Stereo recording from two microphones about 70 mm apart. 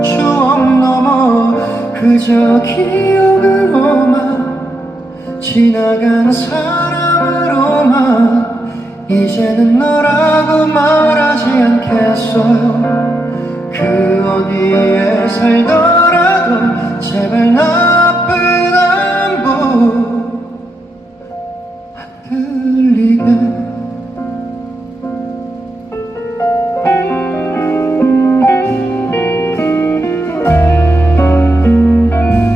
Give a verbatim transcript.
추억 넘어 그저 기억으로만 지나간 사람으로만 이제는 너라고 말하지 않겠어요. 그 어디에 살더라도 제발 나쁜 안부 안 들리게.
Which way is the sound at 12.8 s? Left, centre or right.
Left.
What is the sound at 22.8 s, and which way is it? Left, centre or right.
Music, left.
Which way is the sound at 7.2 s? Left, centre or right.
Left.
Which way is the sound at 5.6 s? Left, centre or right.
Left.